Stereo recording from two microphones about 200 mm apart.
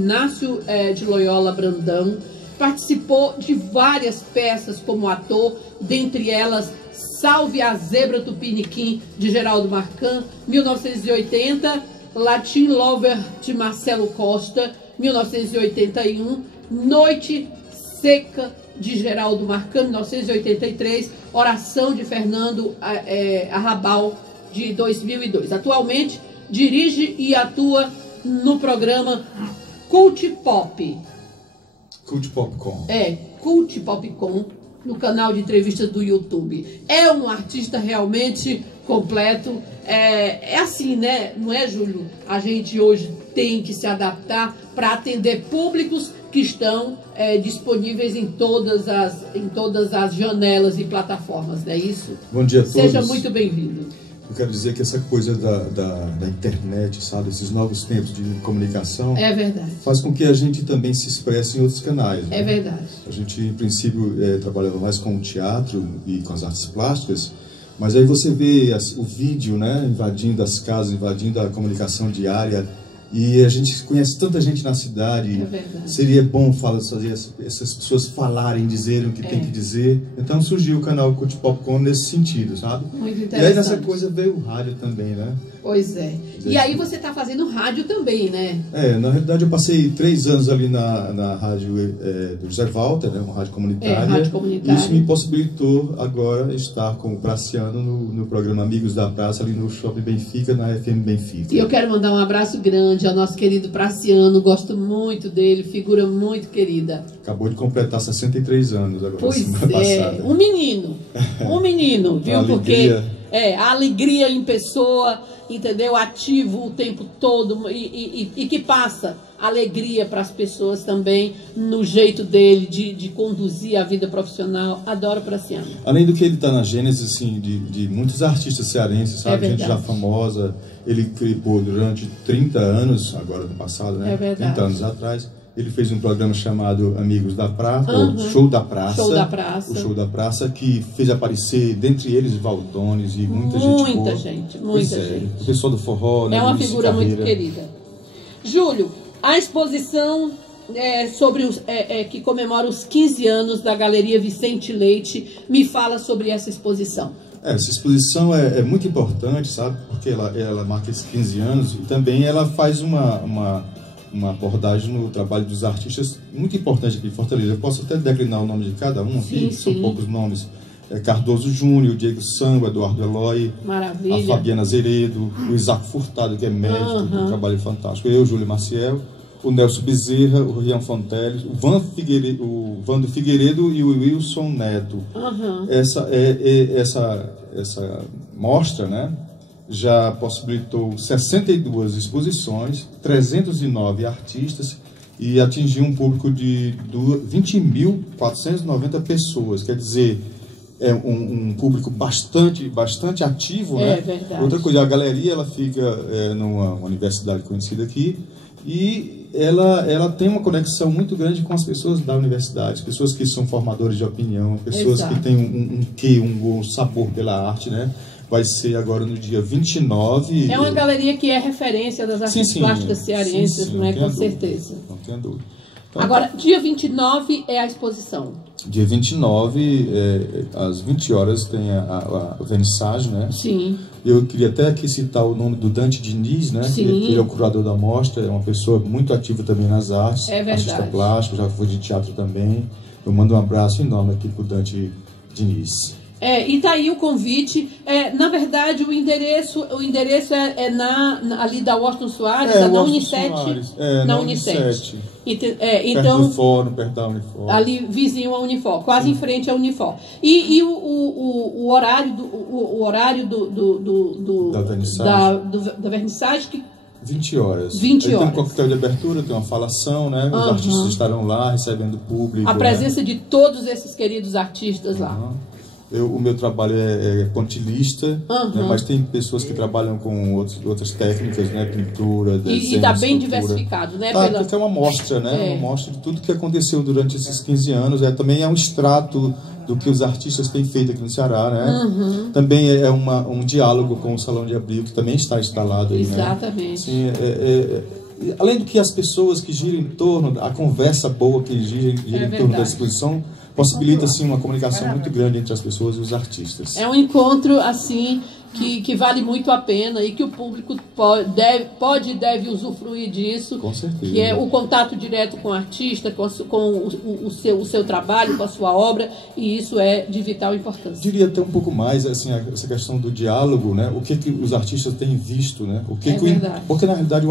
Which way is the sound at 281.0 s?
25° left (ahead or behind).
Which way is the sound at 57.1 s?
45° left (ahead or behind).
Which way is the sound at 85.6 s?
45° left (ahead or behind).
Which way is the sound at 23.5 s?
45° left (ahead or behind).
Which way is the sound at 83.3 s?
45° left (ahead or behind).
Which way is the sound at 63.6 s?
45° left (ahead or behind).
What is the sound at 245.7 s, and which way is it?
A woman's voice, 30° left (ahead or behind).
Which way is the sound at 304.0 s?
30° left (ahead or behind).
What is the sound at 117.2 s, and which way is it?
A woman's voice, 30° left (ahead or behind).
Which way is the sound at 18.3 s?
45° left (ahead or behind).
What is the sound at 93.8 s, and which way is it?
A woman's voice, 40° left (ahead or behind).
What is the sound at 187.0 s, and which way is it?
A man's voice, 35° left (ahead or behind).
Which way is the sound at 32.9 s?
50° left (ahead or behind).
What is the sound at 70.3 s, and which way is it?
A woman's voice, 40° left (ahead or behind).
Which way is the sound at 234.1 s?
25° left (ahead or behind).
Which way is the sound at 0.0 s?
45° left (ahead or behind).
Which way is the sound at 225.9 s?
25° left (ahead or behind).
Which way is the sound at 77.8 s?
45° left (ahead or behind).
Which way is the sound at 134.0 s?
40° left (ahead or behind).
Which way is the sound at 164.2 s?
35° left (ahead or behind).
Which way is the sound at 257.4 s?
30° left (ahead or behind).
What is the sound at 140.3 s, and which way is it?
Speech, 35° left (ahead or behind).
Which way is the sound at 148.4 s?
25° left (ahead or behind).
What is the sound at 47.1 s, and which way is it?
Speech, 45° left (ahead or behind).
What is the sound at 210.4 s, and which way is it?
Speech, 35° left (ahead or behind).